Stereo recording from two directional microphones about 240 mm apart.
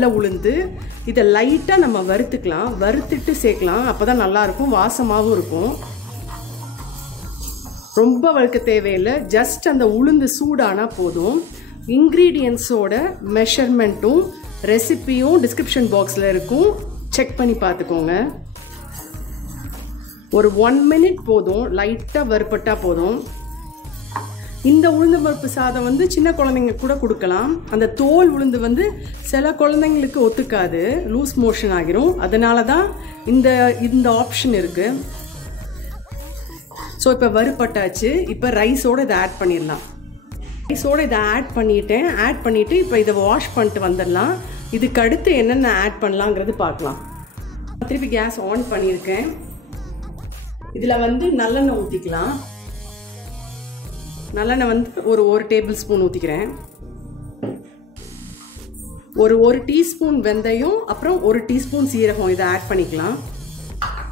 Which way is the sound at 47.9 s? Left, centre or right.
Left.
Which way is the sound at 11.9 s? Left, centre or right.
Left.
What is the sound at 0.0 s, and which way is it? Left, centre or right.
Speech, left.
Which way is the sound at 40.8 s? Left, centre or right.
Left.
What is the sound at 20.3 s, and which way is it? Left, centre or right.
Speech, left.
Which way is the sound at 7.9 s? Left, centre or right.
Left.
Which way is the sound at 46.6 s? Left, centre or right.
Centre.